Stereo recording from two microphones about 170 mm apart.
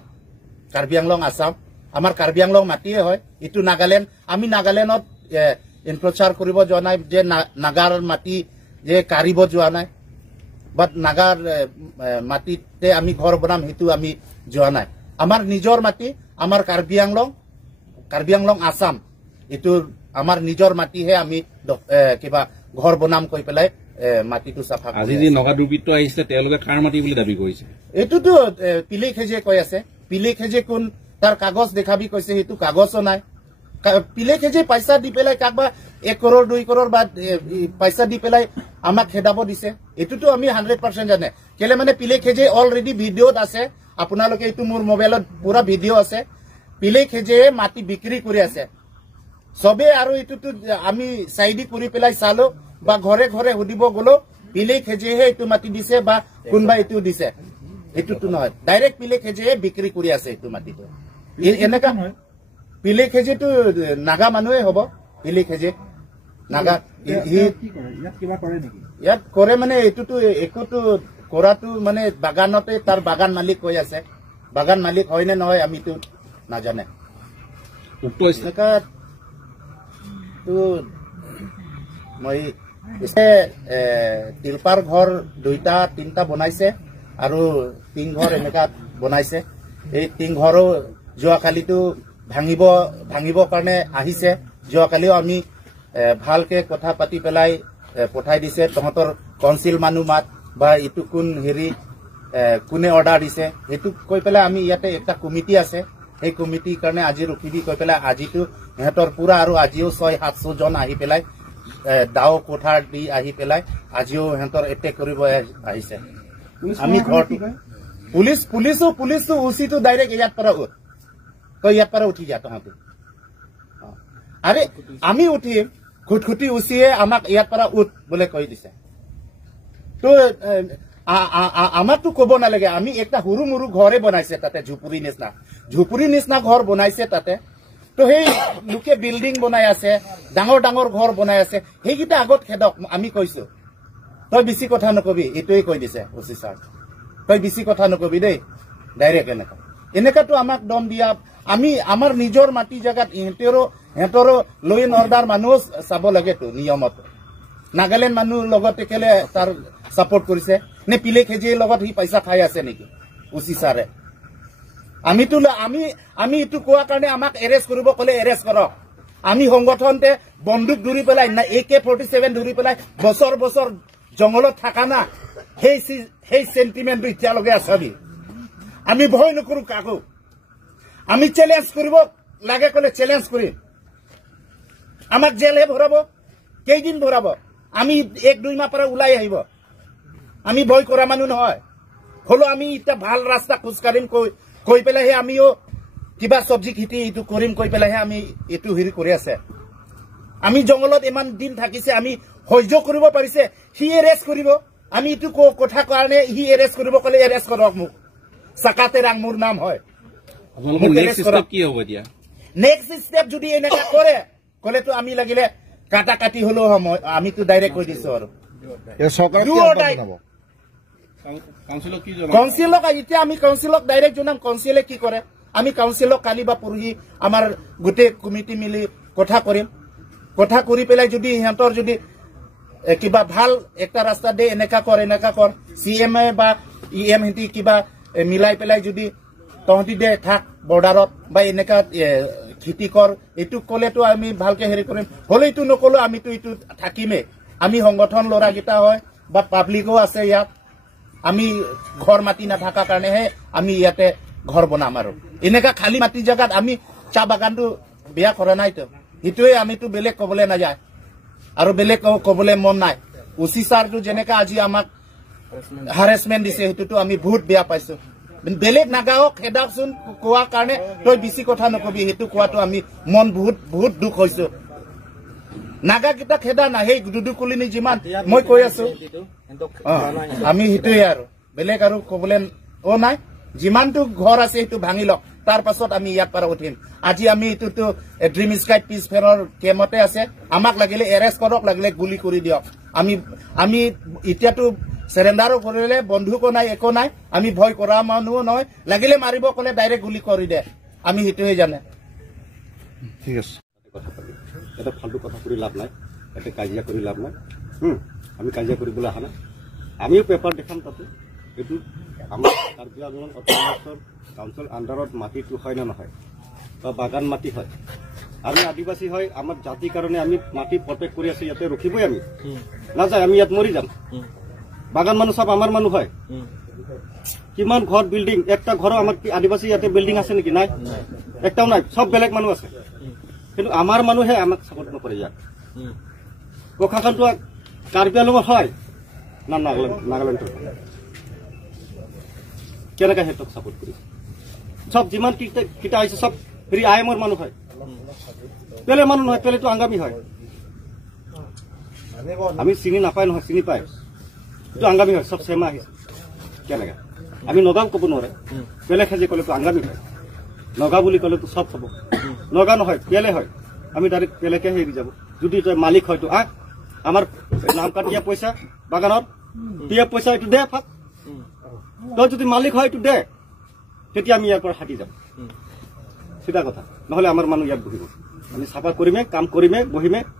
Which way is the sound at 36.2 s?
15° right (ahead or behind).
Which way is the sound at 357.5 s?
5° right (ahead or behind).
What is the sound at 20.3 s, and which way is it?
A man's voice, 10° right (ahead or behind).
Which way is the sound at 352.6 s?
Centre (ahead or behind).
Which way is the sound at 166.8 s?
15° right (ahead or behind).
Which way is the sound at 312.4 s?
35° left (ahead or behind).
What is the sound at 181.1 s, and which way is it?
A man's voice, 15° right (ahead or behind).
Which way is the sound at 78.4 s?
15° right (ahead or behind).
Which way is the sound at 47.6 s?
15° right (ahead or behind).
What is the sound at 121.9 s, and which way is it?
Speech, 10° right (ahead or behind).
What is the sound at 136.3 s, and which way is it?
Speech, 15° right (ahead or behind).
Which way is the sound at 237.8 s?
10° right (ahead or behind).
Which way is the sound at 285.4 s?
10° right (ahead or behind).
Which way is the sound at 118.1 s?
10° right (ahead or behind).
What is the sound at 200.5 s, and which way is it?
A man's voice, 15° right (ahead or behind).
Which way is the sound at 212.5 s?
15° right (ahead or behind).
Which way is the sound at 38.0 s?
15° right (ahead or behind).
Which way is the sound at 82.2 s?
15° right (ahead or behind).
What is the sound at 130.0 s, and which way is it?
Speech, 15° right (ahead or behind).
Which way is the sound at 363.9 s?
Centre (ahead or behind).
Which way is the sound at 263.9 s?
15° right (ahead or behind).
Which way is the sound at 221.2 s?
90° right.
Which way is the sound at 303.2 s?
90° right.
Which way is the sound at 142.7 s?
10° right (ahead or behind).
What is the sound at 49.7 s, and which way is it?
A man's voice, 10° right (ahead or behind).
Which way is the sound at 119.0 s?
15° right (ahead or behind).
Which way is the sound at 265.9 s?
15° right (ahead or behind).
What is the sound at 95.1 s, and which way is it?
Speech, 15° right (ahead or behind).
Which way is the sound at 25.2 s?
75° right (ahead or behind).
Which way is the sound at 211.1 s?
90° right.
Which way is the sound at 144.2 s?
15° right (ahead or behind).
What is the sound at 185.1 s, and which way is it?
A man's voice, 15° right (ahead or behind).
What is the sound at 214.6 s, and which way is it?
Speech, 15° right (ahead or behind).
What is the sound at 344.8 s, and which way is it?
Speech, 5° right (ahead or behind).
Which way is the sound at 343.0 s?
Centre (ahead or behind).